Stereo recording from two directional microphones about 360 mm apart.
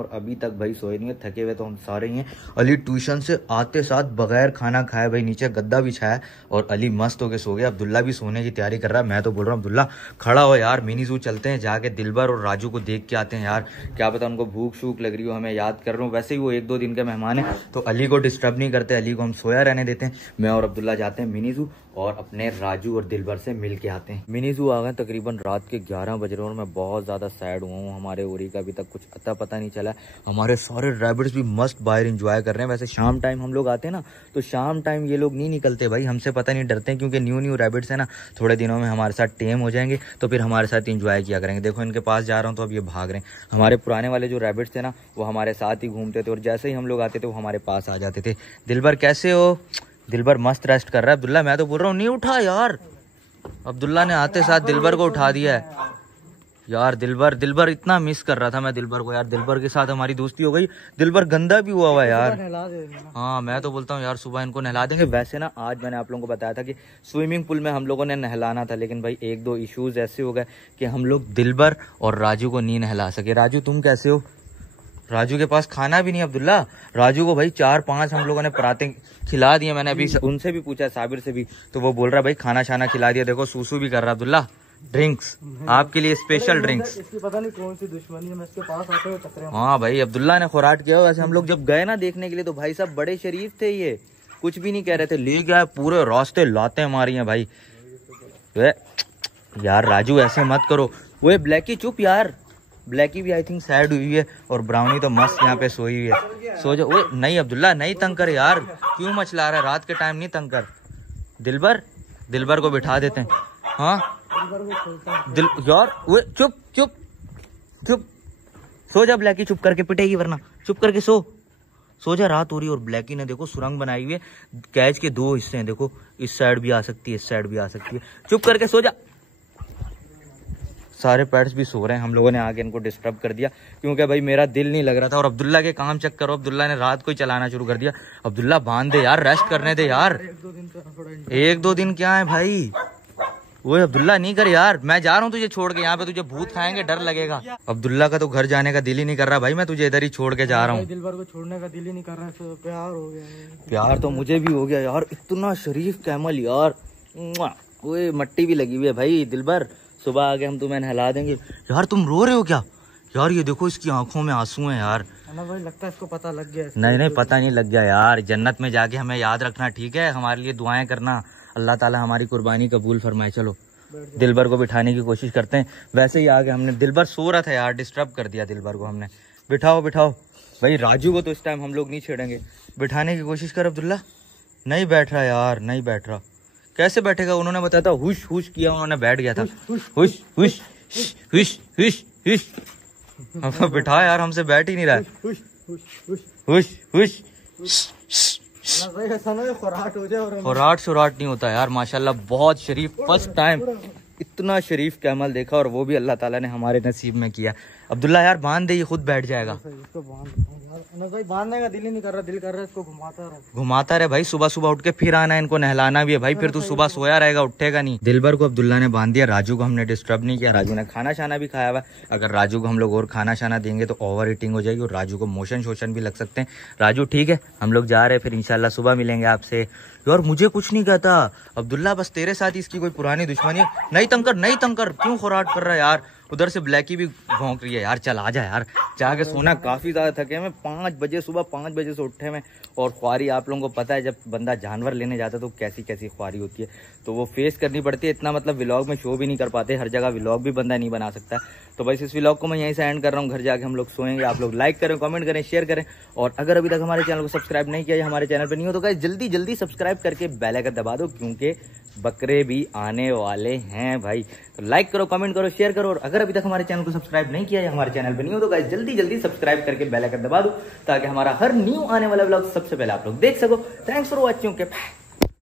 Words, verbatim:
और अभी तक भाई सोए नहीं है, थके हुए तो हम सारे ही हैं। अली ट्यूशन से आते साथ बगैर खाना खाए भाई नीचे गद्दा बिछाया और अली मस्त होके सो गया। अब्दुल्ला भी सोने की तैयारी कर रहा है। मैं तो बोल रहा हूँ अब्दुल्ला खड़ा हो यार, मिनी जू चलते हैं, जाके दिलबर और राजू को देख के आते हैं यार, क्या पता उनको भूख शूख लग रही हो, हमें याद कर रहा हूँ। वैसे ही वो एक दो दिन के मेहमान है तो अली को डिस्टर्ब नहीं करते, अली को हम सोया रहने देते हैं। मैं और अब्दुल्ला जाते हैं मिनी जू और अपने राजू और दिलबर से मिल के आते हैं। मिनी जू आ गए, तकरीबन रात के ग्यारह बज रहे हैं और मैं बहुत ज़्यादा सैड हुआ हूँ। हमारे ओरी का अभी तक कुछ अता पता नहीं चला। हमारे सारे रैबिट्स भी मस्त बाहर इंजॉय कर रहे हैं। वैसे शाम टाइम हम लोग आते हैं ना तो शाम टाइम ये लोग नहीं निकलते भाई, हमसे पता नहीं डरते हैं क्योंकि न्यू न्यू रैबिट्स है ना, थोड़े दिनों में हमारे साथ टेम हो जाएंगे तो फिर हमारे साथ इंजॉय किया करेंगे। देखो इनके पास जा रहा हूँ तो अब ये भाग रहे हैं। हमारे पुराने वाले जो रैबिट्स थे ना वो हमारे साथ ही घूमते थे और जैसे ही हम लोग आते थे वो हमारे पास आ जाते थे। दिलबर कैसे हो? दिलबर मस्त रेस्ट कर रहा है। अब्दुल्ला मैं तो बोल रहा हूँ नहीं उठा यार, अब्दुल्ला ने आते साथ दिलबर को उठा दिया है यार। दिलबर दिलबर इतना मिस कर रहा था मैं दिलबर को यार, दिलबर के साथ हमारी दोस्ती हो गई। दिलबर गंदा भी हुआ हुआ यार। हाँ मैं तो बोलता हूँ यार सुबह इनको नहला देंगे। वैसे ना आज मैंने आप लोगों को बताया था कि स्विमिंग पूल में हम लोगों ने नहलाना था, लेकिन भाई एक दो इश्यूज ऐसे हो गए कि हम लोग दिलबर और राजू को नहीं नहला सके। राजू तुम कैसे हो? राजू के पास खाना भी नहीं अब्दुल्ला। राजू को भाई चार पांच हम लोगों ने पराठे खिला दिए। मैंने अभी उनसे भी पूछा, साबिर से भी, तो वो बोल रहा भाई खाना शाना खिला दिया। देखो सूसू भी कर रहा अब्दुल्ला। ड्रिंक्स आपके लिए स्पेशल ड्रिंक्स। इसकी पता नहीं कौन सी दुश्मनी है, मैं इसके पास आते हुए टकरे। हाँ भाई अब्दुल्ला ने खुराट किया। वैसे हम लोग जब गए ना देखने के लिए तो भाई साहब बड़े शरीफ थे, ये कुछ भी नहीं कह रहे थे, ले गया पूरे रास्ते लाते मारी है भाई। वे यार राजू ऐसे मत करो। वो ब्लैकी चुप यार, ब्लैकी भी आई थिंक सैड हुई है और ब्राउनी तो मस्त यहाँ पे सोई हुई है। सो जाओ। वो नहीं अब्दुल्ला नहीं तंग कर यार, क्यों मचला रहा है? रात के टाइम नहीं तंग कर। दिलबर दिलबर को बिठा देते हैं। हाँ दिल यार वो चुप चुप चुप सो जा ब्लैकी, चुप करके पिटेगी वरना, चुप करके सो सो जा। रात हो रही है और ब्लैकी ने देखो सुरंग बनाई हुई है। कैच के दो हिस्से हैं, देखो इस साइड भी आ सकती है, इस साइड भी आ सकती है। चुप करके सो जा। सारे पेट्स भी सो रहे हैं, हम लोगों ने आके इनको डिस्टर्ब कर दिया क्योंकि भाई मेरा दिल नहीं लग रहा था। और अब्दुल्ला के काम चेक करो, अब्दुल्ला ने रात को ही चलाना शुरू कर दिया। अब्दुल्ला बांध दे यार, रेस्ट करने दे यार। एक दो दिन का एक दो दिन क्या है भाई? वो अब्दुल्ला नहीं कर यार, मैं जा रहा हूँ तुझे छोड़ के। यहाँ पे तुझे भूत खाएंगे, डर लगेगा। अब्दुल्ला का तो घर जाने का दिल ही नहीं कर रहा भाई, मैं तुझे इधर ही छोड़ के जा रहा हूँ। दिलबर को छोड़ने का दिल ही नहीं कर रहा है, तो प्यार हो गया है। प्यार तो मुझे भी हो गया यार, इतना शरीफ कैमल यार। वो मट्टी भी लगी हुई है भाई। दिलबर सुबह आके हम तुम्हें नहला देंगे। यार तुम रो रहे हो क्या? यार ये देखो इसकी आंखों में आंसू हैं यार। भाई लगता है इसको पता लग गया। नहीं नहीं पता नहीं लग गया यार। जन्नत में जाके हमें याद रखना, ठीक है? हमारे लिए दुआएं करना, अल्लाह ताला हमारी कुर्बानी कबूल फरमाए। चलो दिलबर को बिठाने की कोशिश करते हैं। वैसे ही आगे हमने, दिलबर सो रहा था यार, डिस्टर्ब कर दिया दिलबर को हमने। बिठाओ बिठाओ भाई। राजू को तो इस टाइम हम लोग नहीं छेड़ेंगे, बिठाने की कोशिश कर अब्दुल्ला। नहीं बैठ रहा यार, नहीं बैठ रहा। कैसे बैठेगा? उन्होंने बताया था हुश हुश किया, उन्होंने बैठ गया था। हुश हुश हुश हुश हुश हुश। अब बिठा यार, हमसे बैठ ही नहीं रहा है। हुश हुश हुश। खुराट शुराट नहीं होता यार, माशाल्लाह बहुत शरीफ। फर्स्ट टाइम इतना शरीफ कैमल देखा और वो भी अल्लाह ताला ने हमारे नसीब में किया। अब्दुल्ला यार बांध दे, ये खुद बैठ जाएगा। बांधने का दिल ही नहीं कर रहा, दिल कर रहा है इसको घुमाता रहे घुमाता रहे भाई। सुबह सुबह उठ के फिर आना है, इनको नहलाना भी है भाई, फिर तू सुबह सोया रहेगा, उठेगा नहीं। दिलबर को अब्दुल्ला ने बांध दिया, राजू को हमने डिस्टर्ब नहीं किया। राजू ने खाना शाना भी खाया हुआ। अगर राजू को हम लोग और खाना शाना देंगे तो ओवर ईटिंग हो जाएगी और राजू को मोशन शोशन भी लग सकते हैं। राजू ठीक है, हम लोग जा रहे हैं, फिर इंशाल्लाह सुबह मिलेंगे आपसे। यार मुझे कुछ नहीं कहता अब्दुल्ला, बस तेरे साथ इसकी कोई पुरानी दुश्मनी है। नहीं तंग कर, नहीं तंग कर, क्यों खुराट कर रहा है यार? उधर से ब्लैकी भी भौंक रही है यार। चल आजा यार, जाके सोना। काफी ज्यादा थके मैं, पाँच बजे सुबह पाँच बजे से उठे मैं। और ख्वारी आप लोगों को पता है, जब बंदा जानवर लेने जाता है तो कैसी कैसी ख्वारी होती है, तो वो फेस करनी पड़ती है। इतना मतलब व्लॉग में शो भी नहीं कर पाते, हर जगह व्लॉग भी बंदा नहीं बना सकता। तो बस इस व्लॉग को मैं यहीं से एंड कर रहा हूँ। घर जाके हम लोग सोएंगे। आप लोग लाइक करें, कमेंट करें, शेयर करें। और अगर अभी तक हमारे चैनल को सब्सक्राइब नहीं किया या हमारे चैनल पर नहीं हो तो गाइस जल्दी जल्दी सब्सक्राइब करके बेल आइकन दबा दो, क्योंकि बकरे भी आने वाले हैं भाई। तो लाइक करो, कमेंट करो, शेयर करो। और अगर अभी तक हमारे चैनल को सब्सक्राइब नहीं किया या हमारे चैनल पर नहीं हो तो गाइस जल्दी जल्दी सब्सक्राइब करके बेल आइकन दबा दो, ताकि हमारा हर न्यू आने वाला व्लॉग सबसे पहले आप लोग देख सको। Thanks for watching.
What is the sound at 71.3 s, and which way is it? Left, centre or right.
Speech, centre.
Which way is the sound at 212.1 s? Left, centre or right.
Centre.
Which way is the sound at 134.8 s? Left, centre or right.
Left.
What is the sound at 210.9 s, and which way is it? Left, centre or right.
Speech, right.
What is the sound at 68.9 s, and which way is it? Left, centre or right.
Speech, centre.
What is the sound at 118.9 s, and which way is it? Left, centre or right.
Speech, centre.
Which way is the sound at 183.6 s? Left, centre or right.
Centre.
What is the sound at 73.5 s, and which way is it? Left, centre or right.
Speech, centre.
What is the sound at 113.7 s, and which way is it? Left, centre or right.
Goose, centre.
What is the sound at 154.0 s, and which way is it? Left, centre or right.
Speech, centre.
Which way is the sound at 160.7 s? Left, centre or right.
Centre.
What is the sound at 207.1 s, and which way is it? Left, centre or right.
Speech, centre.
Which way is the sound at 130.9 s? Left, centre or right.
Centre.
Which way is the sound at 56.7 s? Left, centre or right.
Centre.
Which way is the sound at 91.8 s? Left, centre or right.
Centre.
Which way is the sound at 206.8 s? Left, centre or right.
Left.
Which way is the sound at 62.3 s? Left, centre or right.
Centre.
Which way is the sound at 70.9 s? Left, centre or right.
Left.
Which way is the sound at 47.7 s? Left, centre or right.
Left.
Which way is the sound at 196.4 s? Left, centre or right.
Centre.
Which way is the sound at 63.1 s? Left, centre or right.
Centre.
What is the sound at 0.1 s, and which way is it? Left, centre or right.
Speech, centre.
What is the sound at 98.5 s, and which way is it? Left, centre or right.
A man's voice, centre.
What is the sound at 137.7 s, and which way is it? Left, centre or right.
Speech, centre.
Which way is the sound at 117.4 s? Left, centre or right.
Centre.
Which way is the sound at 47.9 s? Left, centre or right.
Centre.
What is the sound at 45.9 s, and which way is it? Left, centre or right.
A man's voice, centre.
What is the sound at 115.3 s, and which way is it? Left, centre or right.
A man's voice, centre.